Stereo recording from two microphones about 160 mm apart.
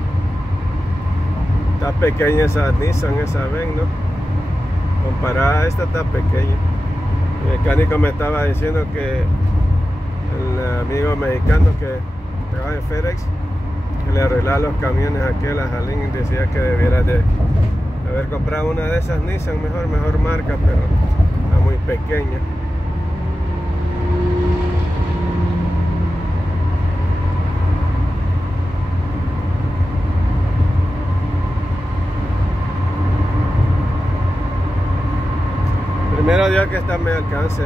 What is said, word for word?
Está pequeña esa Nissan, esa ven, ¿no? Comparada a esta está pequeña. El mecánico me estaba diciendo que el amigo mexicano que trabaja en FedEx, que le arreglaba los camiones aquí a la Jalín, decía que debiera de haber comprado una de esas Nissan, mejor, mejor marca, pero está muy pequeña. Primero Dios que esta me alcance.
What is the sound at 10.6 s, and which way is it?
Speech, 20° left (ahead or behind).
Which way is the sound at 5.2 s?
20° left (ahead or behind).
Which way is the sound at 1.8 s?
15° left (ahead or behind).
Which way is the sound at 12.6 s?
20° left (ahead or behind).